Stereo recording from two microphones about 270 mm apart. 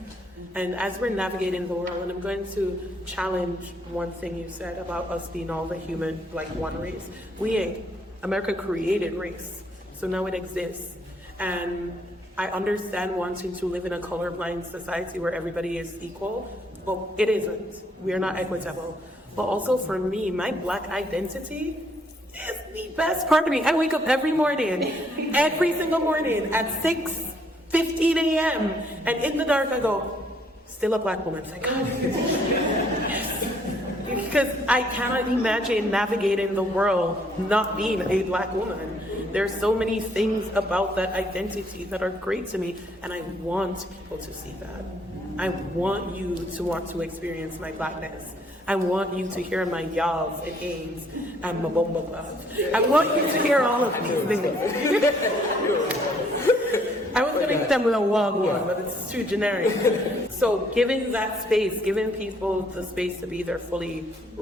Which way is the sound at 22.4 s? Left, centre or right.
Centre.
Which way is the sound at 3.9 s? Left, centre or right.
Centre.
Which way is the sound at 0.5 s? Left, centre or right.
Centre.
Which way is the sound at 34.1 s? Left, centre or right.
Centre.